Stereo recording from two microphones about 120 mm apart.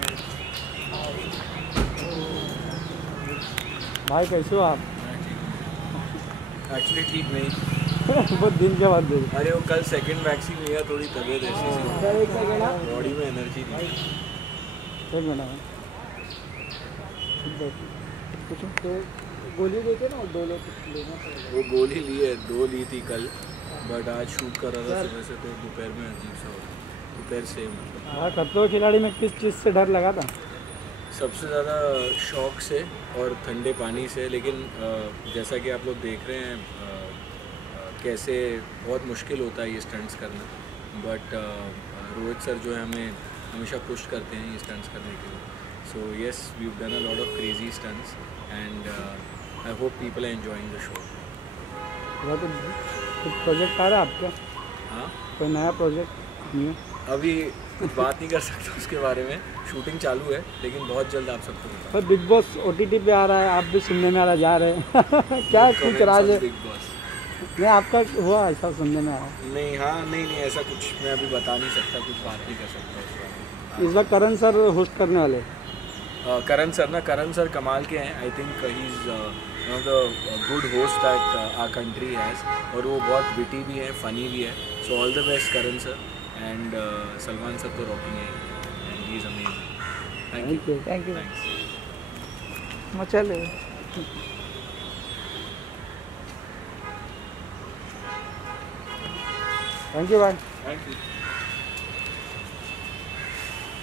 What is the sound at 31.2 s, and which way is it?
Speech, centre (ahead or behind).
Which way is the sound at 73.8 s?
45° left (ahead or behind).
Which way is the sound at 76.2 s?
Centre (ahead or behind).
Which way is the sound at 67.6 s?
40° left (ahead or behind).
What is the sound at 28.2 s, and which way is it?
Speech, 45° left (ahead or behind).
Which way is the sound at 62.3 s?
45° left (ahead or behind).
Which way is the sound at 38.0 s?
5° right (ahead or behind).